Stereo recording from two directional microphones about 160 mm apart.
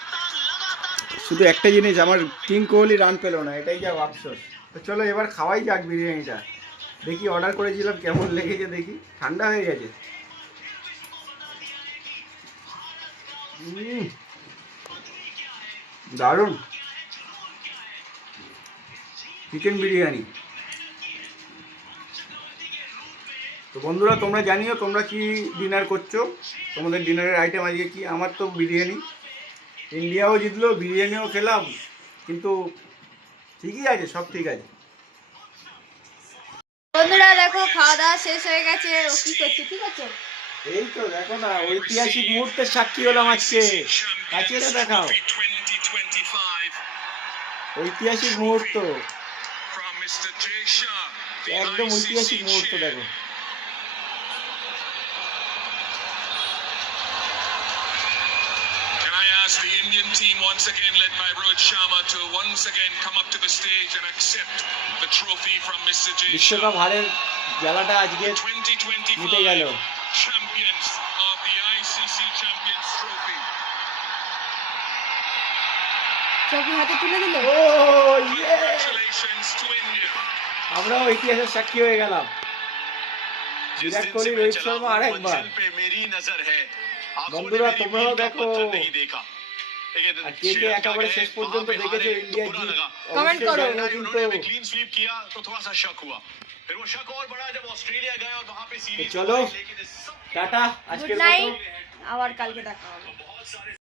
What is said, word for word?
শুধু একটা জিনিস, আমার কিং কোহলি রান পেল না, এটাই যা আফসোস। তো চলো এবার খাওয়াই যাক বিরিয়ানিটা। দেখি অর্ডার করেছিলাম কেমন লেগেছে, দেখি। ঠান্ডা হয়ে গেছে। দারুণ চিকেন বিরিয়ানি। তো বন্ধুরা তোমরা জানিও তোমরা কি ডিনার করছো, তোমাদের ডিনারের আইটেম আজকে কি। আমার তো বিরিয়ানি, ইন্ডিয়াও জিতলো, বিরিয়ানিও খেলাম, কিন্তু ঠিকই আছে, সব ঠিক আছে। বন্ধুরা দেখো খাওয়া দাওয়া শেষ হয়ে গেছে। ও কি করছে, কি করছো? এই তো দেখো না, ঐতিহাসিক মুহূর্তের সাক্ষী হলাম আজকে। কাছে দেখাও, ঐতিহাসিক মুহূর্ত, একদম ঐতিহাসিক মুহূর্ত। দেখো the Indian team once again led by Rohit Sharma to once again come up to the stage and accept the trophy from Mister Jay Shah. বিশ্বকাপ হারের জ্বালাটা আজকে মিটে গেল। Champions of the I C C Champions Trophy. Trophy হাতে তুলে দিল। ও ইয়ে! Congratulations to India. আমরাও ইতিহাসের সাক্ষী হয়ে গেলাম। বিরাট কোহলি, রোহিত শর্মা আরেকবার। বন্ধুরা তোমরাও দেখো, আর কে কে একেবারে শেষ পর্যন্ত দেখেছো ইন্ডিয়া জিত, কমেন্ট করো। ক্লিন সুইপ किया तो थोड़ा सा शक हुआ, फिर वो शक और बढ़ा जब ऑस्ट्रेलिया गए और वहां पे सीरीज। चलो टाटा, আজকের মতো আবার কালকে দেখা হবে।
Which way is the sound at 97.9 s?
45° left (ahead or behind).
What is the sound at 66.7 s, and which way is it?
A man's voice, 40° left (ahead or behind).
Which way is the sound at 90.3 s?
35° left (ahead or behind).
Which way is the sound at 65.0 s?
Centre (ahead or behind).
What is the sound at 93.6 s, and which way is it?
A man's voice, 20° left (ahead or behind).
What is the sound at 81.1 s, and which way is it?
Speech, 20° left (ahead or behind).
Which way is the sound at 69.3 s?
40° left (ahead or behind).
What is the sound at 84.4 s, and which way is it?
Speech, centre (ahead or behind).